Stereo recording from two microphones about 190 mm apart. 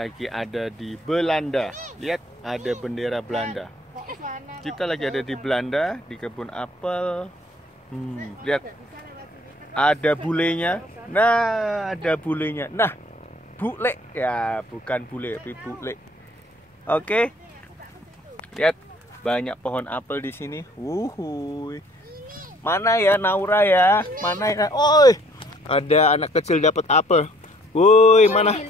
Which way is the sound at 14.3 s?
5° left (ahead or behind).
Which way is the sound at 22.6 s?
15° left (ahead or behind).